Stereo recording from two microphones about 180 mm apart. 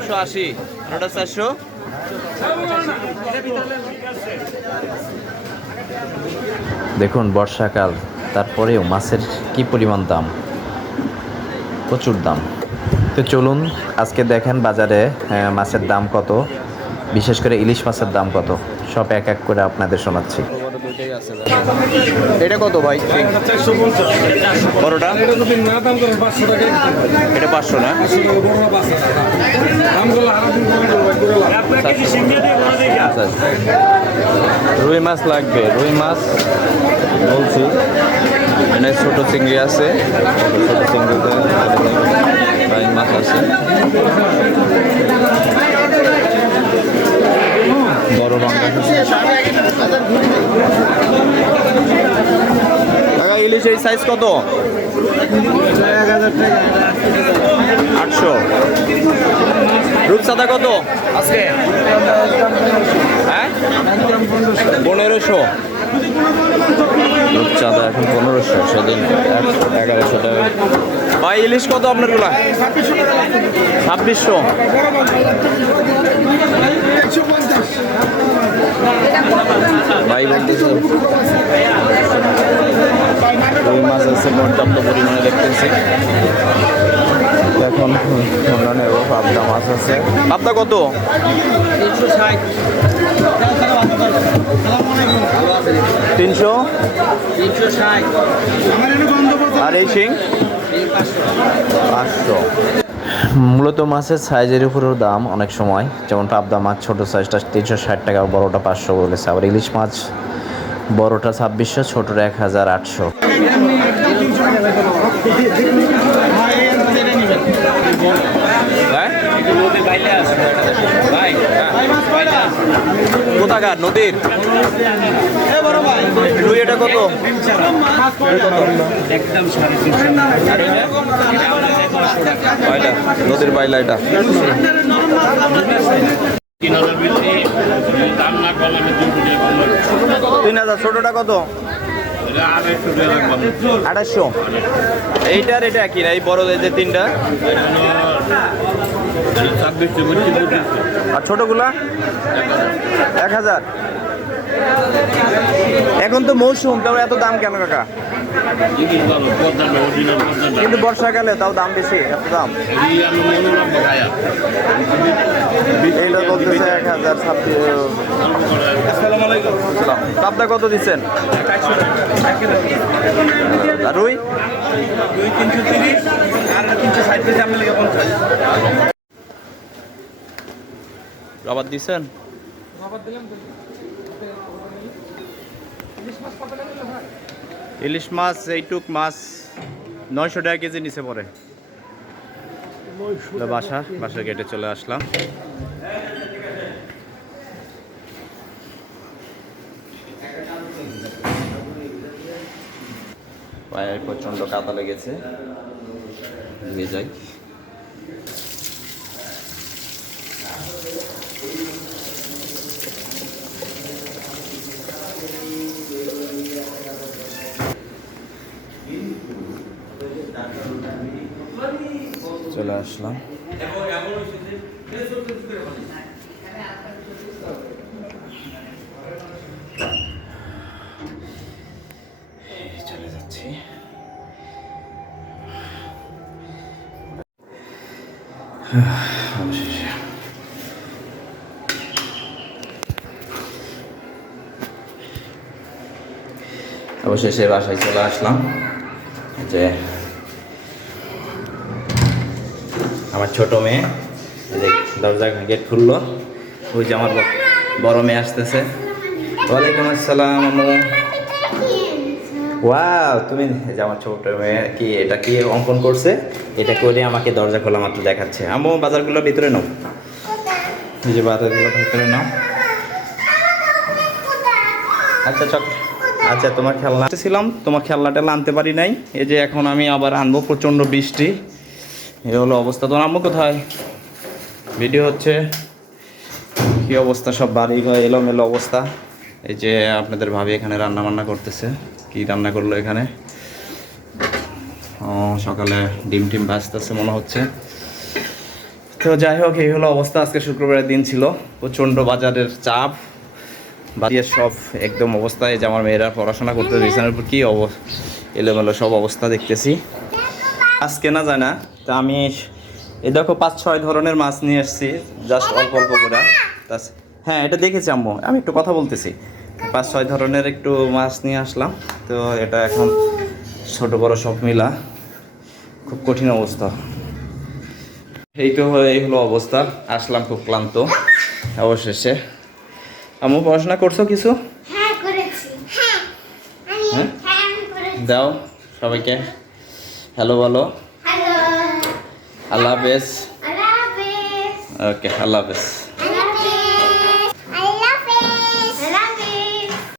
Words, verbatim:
চারশো আশি আর ওটা চারশো দেখুন বর্ষাকাল তারপরেও মাছের কি পরিমাণ দাম, প্রচুর দাম। তো চলুন আজকে দেখেন বাজারে মাছের দাম কত, বিশেষ করে ইলিশ মাছের দাম কত, সব এক এক করে আপনাদের শোনাচ্ছি। এটা কত ভাই? বড়টা এটা পাঁচশো না? রুই মাছ লাগবে, রুই মাছ বলছি, এখানে ছোটো চিংড়ি আছে, ছোটো চিংড়িতে রুই মাছ আছে, বড় বাংলা ইলিশ। এই সাইজ কত? আটশো। রূপসাদা কত আজকে? হ্যাঁ পনেরোশো। রূপচাঁদা এখন পনেরোশো, সেদিন এগারোশো টাকা। ভাই ইলিশ কত আপনার গুলা? ছাব্বিশশো। ভাই বলতেছে রুই মাছ আছে পর্যাপ্ত পরিমাণে দেখতেছি। এখন পাবদা মাছ আছে। পাবদা কত? তিনশো। আর এই শিং পাঁচশো। মূলত মাছের সাইজের উপরেও দাম অনেক সময়, যেমন পাবদা মাছ ছোটো সাইজটা তিনশো ষাট টাকা, বড়োটা পাঁচশো বলেছে। আবার ইলিশ মাছ বড়োটা ছাব্বিশশো, ছোটোটা এক হাজার আটশো। কোথাকার নদীর? রুই এটা কত? নদীর বাইলা এটা তিন হাজার। ছোটটা কত? আড়াইশো। এইটার এটা কি না? এই বড় যে তিনটা আর ছোটগুলা এক হাজার। এখন তো মৌসুম, তাও এত দাম কেন কাকা? কিন্তু বর্ষাকালে তাও দাম বেশি, এত দাম। এইটা বলতেছে এক হাজার ছাব্বিশ। পাবদা কত দিচ্ছেন? রুই তিনশো তিরিশ আর তিনশো ষাট পেয়েছে আপনার লেগে পঞ্চাশ। রবার দিচ্ছেন? ইলিশ মাছ এইটুক মাছ নয়শো টাকা কেজি নিচে পড়ে। বাসা বাসার গেটে চলে আসলাম। পায়ে প্রচন্ড কাদা লেগেছে, ধুয়ে যাই। চলে আসলাম। চলে যাচ্ছি। অবশেষে অবশেষে বাসায় চলে আসলাম। যে আমার ছোট মেয়ে দরজা গেট খুললো, ওই যে আমার বড় মেয়ে আসতেছে। ওয়ালাইকুম আসসালাম আম্মু। ওয়াও, তুমি যে আমার ছোট মেয়ে কি এটা কি অঙ্কন করছে, এটা করে আমাকে দরজা খোলা মাত্র দেখাচ্ছে। আম্মু বাজারগুলো ভিতরে নাও, এই যে বাজারগুলো ভিতরে নাও। আচ্ছা চক আচ্ছা তোমার খেলনা ছিলাম, তোমার খেলনাটা আনতে পারি নাই, এই যে এখন আমি আবার আনবো। প্রচণ্ড বৃষ্টি, এ হলো অবস্থা। তোমার আম্মু কোথায়? ভিডিও হচ্ছে। কি অবস্থা, সব বাড়ি এলোমেলো অবস্থা। এই যে আপনাদের ভাবি এখানে রান্না বান্না করতেছে। কি রান্না করলো এখানে? ও সকালে ডিম টিম ভাজতেছে মনে হচ্ছে। তো যাই হোক, এই হলো অবস্থা। আজকে শুক্রবারের দিন ছিল, প্রচণ্ড বাজারের চাপ, বাড়ির সব একদম অবস্থায়। যে আমার মেয়েরা পড়াশোনা করতে বিছানার উপর কী অব এলোমেলো সব অবস্থা দেখতেছি। আজকে না যায় না, তা আমি এই দেখো পাঁচ ছয় ধরনের মাছ নিয়ে এসেছি, জাস্ট অল্প অল্প করে। হ্যাঁ এটা দেখেছি আম্মু, আমি একটু কথা বলতেছি। পাঁচ ছয় ধরনের একটু মাছ নিয়ে আসলাম। তো এটা এখন ছোট বড় সব মিলা খুব কঠিন অবস্থা। এই তো এই হলো অবস্থা। আসলাম খুব ক্লান্ত অবশেষে। আম্মু পড়াশোনা করছো কিছু? হ্যাঁ করেছি। হ্যাঁ আমি করেছি। দাও সবাইকে হ্যালো বলো। হ্যালো, আল্লাহ হাফেজ। আল্লাহ হাফেজ। ওকে, আল্লাহ হাফেজ।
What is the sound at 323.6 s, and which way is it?
Speech, 5° left (ahead or behind).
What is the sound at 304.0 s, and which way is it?
Speech, 10° left (ahead or behind).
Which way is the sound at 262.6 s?
15° left (ahead or behind).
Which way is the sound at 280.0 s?
5° left (ahead or behind).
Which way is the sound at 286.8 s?
5° left (ahead or behind).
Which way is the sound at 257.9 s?
5° left (ahead or behind).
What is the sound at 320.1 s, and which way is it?
Speech, 5° left (ahead or behind).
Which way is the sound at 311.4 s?
20° left (ahead or behind).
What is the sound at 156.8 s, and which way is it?
Speech, 10° left (ahead or behind).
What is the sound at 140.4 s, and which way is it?
Speech, 10° left (ahead or behind).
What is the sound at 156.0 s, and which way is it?
Speech, 15° left (ahead or behind).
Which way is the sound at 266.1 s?
20° left (ahead or behind).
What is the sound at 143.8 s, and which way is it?
Speech, 20° left (ahead or behind).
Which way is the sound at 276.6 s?
10° right (ahead or behind).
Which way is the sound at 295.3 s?
5° left (ahead or behind).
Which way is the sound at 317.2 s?
25° left (ahead or behind).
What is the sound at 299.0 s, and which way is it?
Speech, 5° left (ahead or behind).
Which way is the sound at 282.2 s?
15° left (ahead or behind).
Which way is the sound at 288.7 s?
Centre (ahead or behind).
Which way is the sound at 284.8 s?
10° left (ahead or behind).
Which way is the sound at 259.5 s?
15° left (ahead or behind).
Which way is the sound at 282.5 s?
Centre (ahead or behind).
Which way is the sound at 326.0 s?
Centre (ahead or behind).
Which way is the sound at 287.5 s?
20° left (ahead or behind).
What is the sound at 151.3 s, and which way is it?
Speech, 15° left (ahead or behind).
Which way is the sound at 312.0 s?
35° left (ahead or behind).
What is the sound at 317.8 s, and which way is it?
Speech, 15° left (ahead or behind).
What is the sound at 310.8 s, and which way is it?
Speech, centre (ahead or behind).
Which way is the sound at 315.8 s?
15° left (ahead or behind).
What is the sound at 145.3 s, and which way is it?
Speech, 10° right (ahead or behind).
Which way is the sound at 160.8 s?
15° left (ahead or behind).